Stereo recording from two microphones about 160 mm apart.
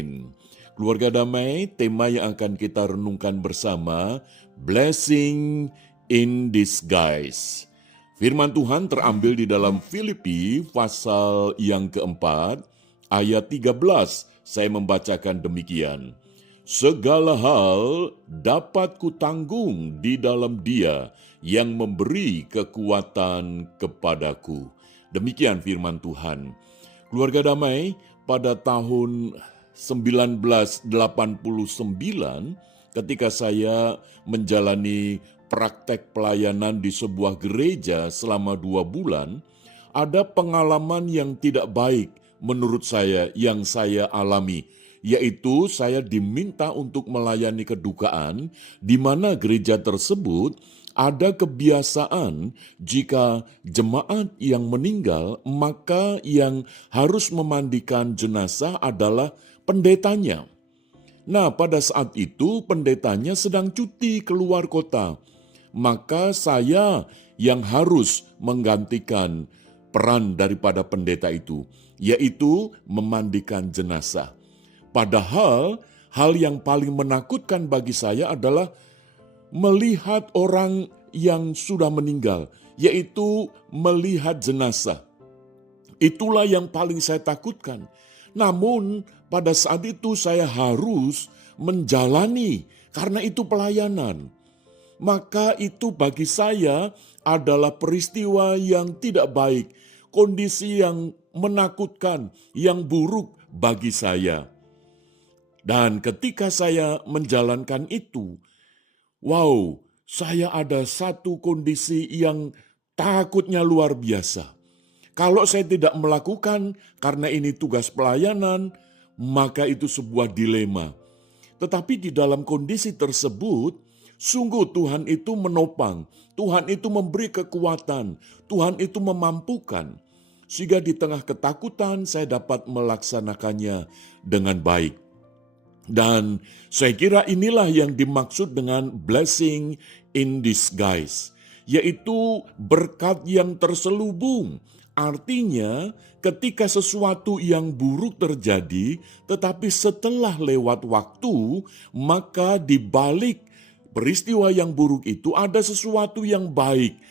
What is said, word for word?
Keluarga Damai, tema yang akan kita renungkan bersama, Blessing in Disguise. Firman Tuhan terambil di dalam Filipi pasal yang keempat, ayat tiga belas. Saya membacakan demikian. Segala hal dapat kutanggung di dalam Dia yang memberi kekuatan kepadaku. Demikian firman Tuhan. Keluarga Damai, pada tahun sembilan belas delapan puluh sembilan, ketika saya menjalani praktek pelayanan di sebuah gereja selama dua bulan, ada pengalaman yang tidak baik menurut saya yang saya alami, yaitu saya diminta untuk melayani kedukaan, di mana gereja tersebut ada kebiasaan jika jemaat yang meninggal, maka yang harus memandikan jenazah adalah pendetanya. Nah, pada saat itu pendetanya sedang cuti keluar kota, maka saya yang harus menggantikan peran daripada pendeta itu, yaitu memandikan jenazah. Padahal hal yang paling menakutkan bagi saya adalah melihat orang yang sudah meninggal, yaitu melihat jenazah. Itulah yang paling saya takutkan. Namun pada saat itu saya harus menjalani, karena itu pelayanan. Maka itu bagi saya adalah peristiwa yang tidak baik, kondisi yang menakutkan, yang buruk bagi saya. Dan ketika saya menjalankan itu, wow, saya ada satu kondisi yang takutnya luar biasa. Kalau saya tidak melakukan karena ini tugas pelayanan, maka itu sebuah dilema. Tetapi di dalam kondisi tersebut, sungguh Tuhan itu menopang, Tuhan itu memberi kekuatan, Tuhan itu memampukan. Sehingga di tengah ketakutan saya dapat melaksanakannya dengan baik. Dan saya kira inilah yang dimaksud dengan blessing in disguise, yaitu berkat yang terselubung. Artinya ketika sesuatu yang buruk terjadi, tetapi setelah lewat waktu, maka di balik peristiwa yang buruk itu ada sesuatu yang baik,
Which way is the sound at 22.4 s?
45° right (ahead or behind).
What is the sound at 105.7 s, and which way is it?
Speech, 50° right (ahead or behind).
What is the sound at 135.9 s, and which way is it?
A man's voice, 45° right (ahead or behind).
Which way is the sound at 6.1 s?
45° right (ahead or behind).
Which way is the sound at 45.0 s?
45° right (ahead or behind).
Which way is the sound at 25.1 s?
50° right (ahead or behind).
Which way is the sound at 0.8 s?
50° right (ahead or behind).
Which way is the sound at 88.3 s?
45° right (ahead or behind).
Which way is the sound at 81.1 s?
45° right (ahead or behind).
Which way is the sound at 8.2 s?
50° right (ahead or behind).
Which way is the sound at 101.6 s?
45° right (ahead or behind).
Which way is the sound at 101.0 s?
35° right (ahead or behind).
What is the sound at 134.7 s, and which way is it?
A man's voice, 50° right (ahead or behind).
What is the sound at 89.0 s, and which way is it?
Speech, 50° right (ahead or behind).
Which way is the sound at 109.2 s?
50° right (ahead or behind).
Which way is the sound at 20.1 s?
50° right (ahead or behind).